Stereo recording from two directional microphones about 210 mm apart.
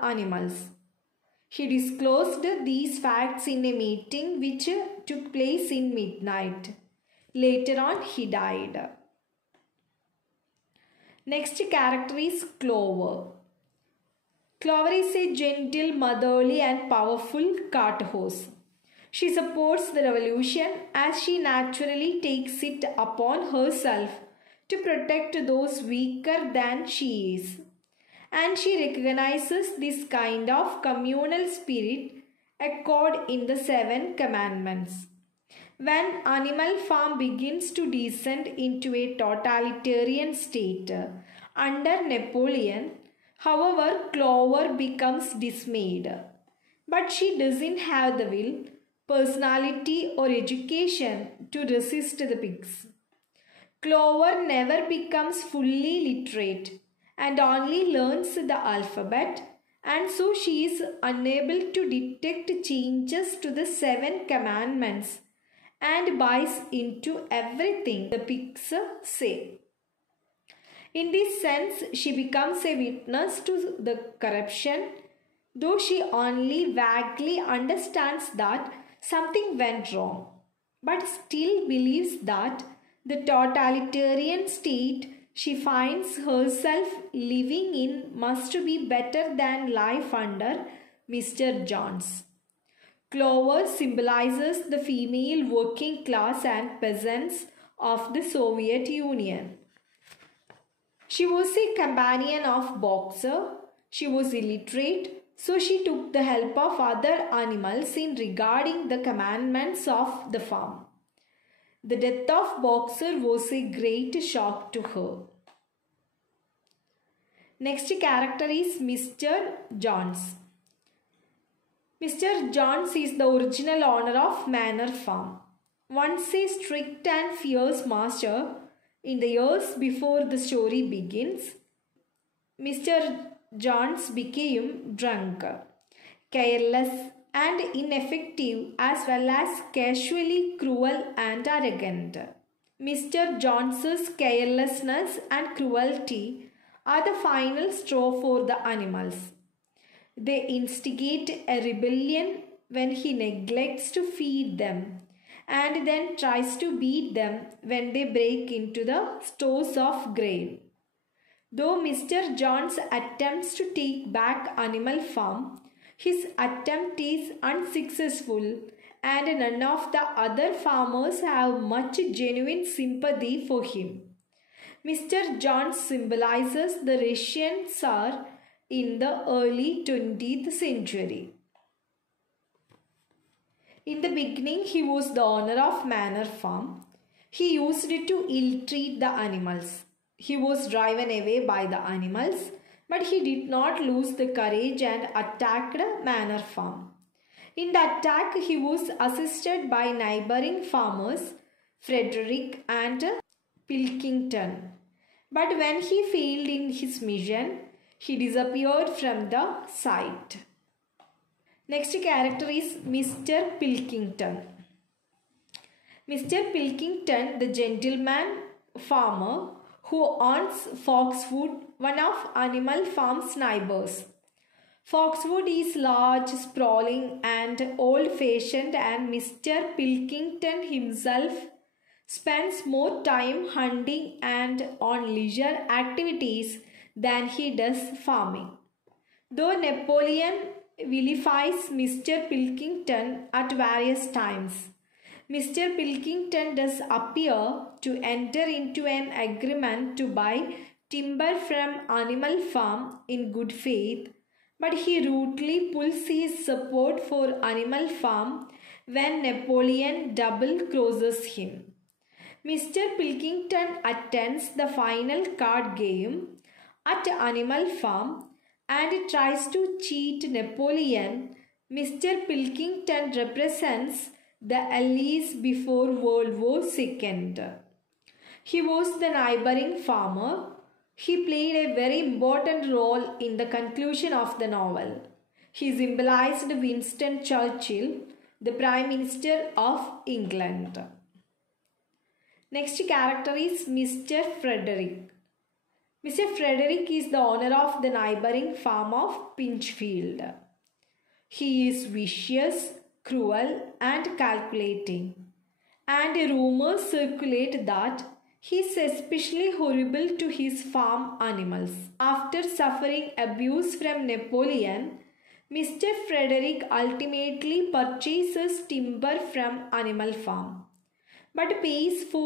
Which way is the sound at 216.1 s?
45° left (ahead or behind).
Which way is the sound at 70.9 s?
45° left (ahead or behind).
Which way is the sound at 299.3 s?
45° left (ahead or behind).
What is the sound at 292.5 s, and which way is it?
Speech, 45° left (ahead or behind).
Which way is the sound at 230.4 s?
45° left (ahead or behind).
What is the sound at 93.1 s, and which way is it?
A woman's voice, 45° left (ahead or behind).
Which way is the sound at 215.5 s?
40° left (ahead or behind).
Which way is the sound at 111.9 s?
45° left (ahead or behind).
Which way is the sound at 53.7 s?
45° left (ahead or behind).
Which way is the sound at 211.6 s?
45° left (ahead or behind).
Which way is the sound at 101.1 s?
45° left (ahead or behind).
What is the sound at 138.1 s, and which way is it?
A woman's voice, 45° left (ahead or behind).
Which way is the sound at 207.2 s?
45° left (ahead or behind).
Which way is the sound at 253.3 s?
45° left (ahead or behind).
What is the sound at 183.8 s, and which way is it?
Speech, 45° left (ahead or behind).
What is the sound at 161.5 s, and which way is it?
A woman's voice, 45° left (ahead or behind).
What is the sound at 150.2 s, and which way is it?
A woman's voice, 45° left (ahead or behind).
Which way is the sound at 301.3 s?
45° left (ahead or behind).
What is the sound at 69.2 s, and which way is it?
A woman's voice, 45° left (ahead or behind).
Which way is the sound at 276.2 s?
45° left (ahead or behind).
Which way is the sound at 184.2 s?
45° left (ahead or behind).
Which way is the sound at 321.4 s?
45° left (ahead or behind).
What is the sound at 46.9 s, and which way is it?
A woman's voice, 45° left (ahead or behind).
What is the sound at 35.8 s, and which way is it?
A woman's voice, 45° left (ahead or behind).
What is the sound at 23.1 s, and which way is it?
A woman's voice, 45° left (ahead or behind).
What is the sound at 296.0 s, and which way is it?
Speech, 45° left (ahead or behind).